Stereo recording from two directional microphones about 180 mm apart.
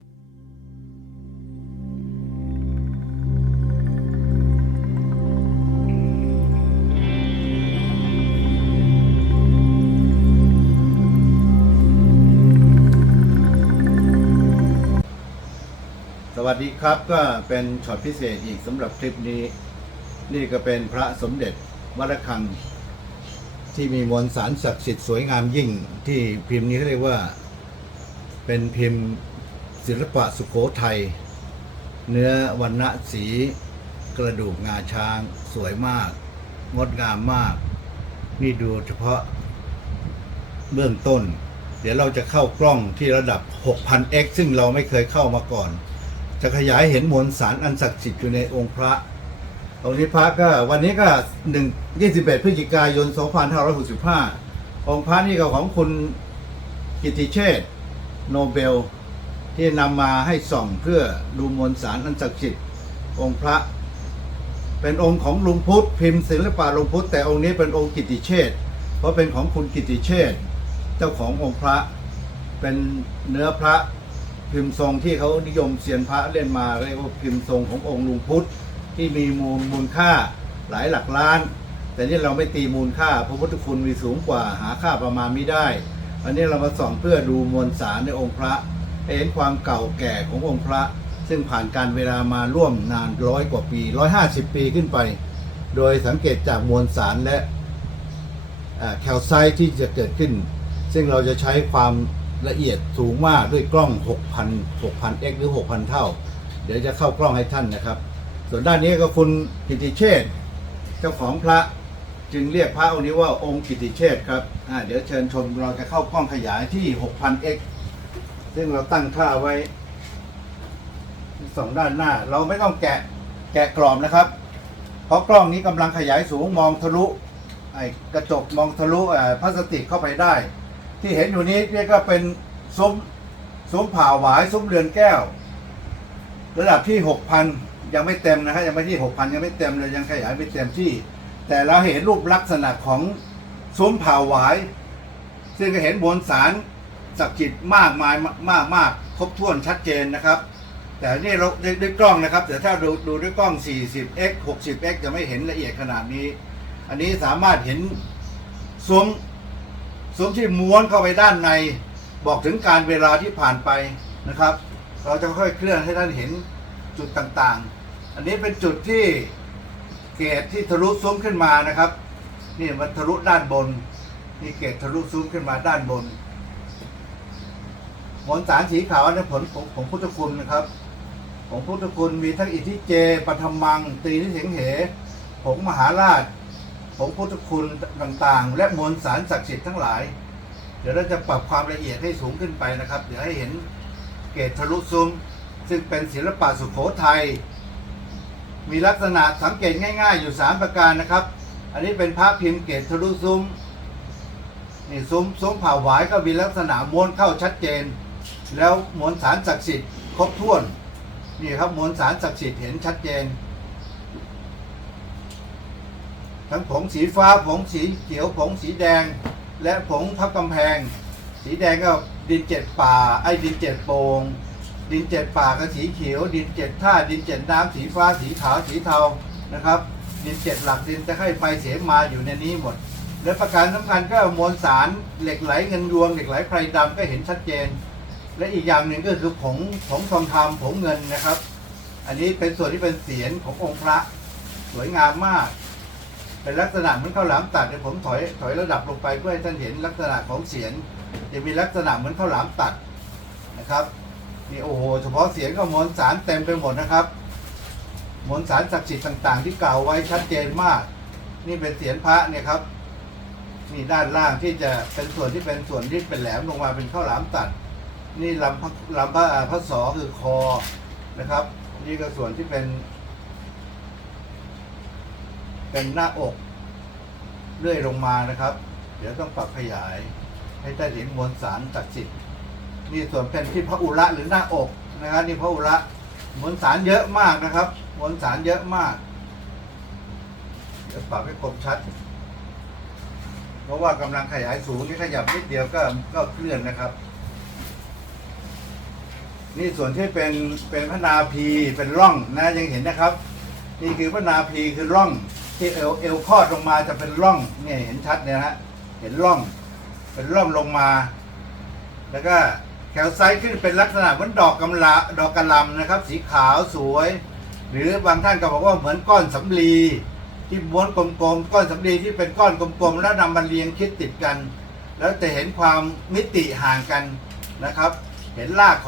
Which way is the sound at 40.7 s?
45° right (ahead or behind).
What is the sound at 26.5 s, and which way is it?
Speech, 60° right (ahead or behind).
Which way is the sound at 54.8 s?
10° right (ahead or behind).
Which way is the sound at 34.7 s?
60° right (ahead or behind).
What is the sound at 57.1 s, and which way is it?
A man's voice, 5° right (ahead or behind).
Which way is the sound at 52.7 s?
20° right (ahead or behind).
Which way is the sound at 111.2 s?
5° right (ahead or behind).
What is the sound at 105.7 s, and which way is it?
Speech, 30° right (ahead or behind).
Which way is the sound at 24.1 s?
30° right (ahead or behind).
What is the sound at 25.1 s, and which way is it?
A man's voice, 40° right (ahead or behind).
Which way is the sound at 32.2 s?
60° right (ahead or behind).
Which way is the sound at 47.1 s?
40° right (ahead or behind).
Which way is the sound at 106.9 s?
30° right (ahead or behind).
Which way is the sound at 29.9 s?
60° right (ahead or behind).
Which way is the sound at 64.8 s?
5° right (ahead or behind).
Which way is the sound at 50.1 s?
25° right (ahead or behind).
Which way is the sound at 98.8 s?
25° right (ahead or behind).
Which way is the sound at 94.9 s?
25° right (ahead or behind).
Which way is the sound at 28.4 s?
55° right (ahead or behind).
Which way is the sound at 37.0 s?
55° right (ahead or behind).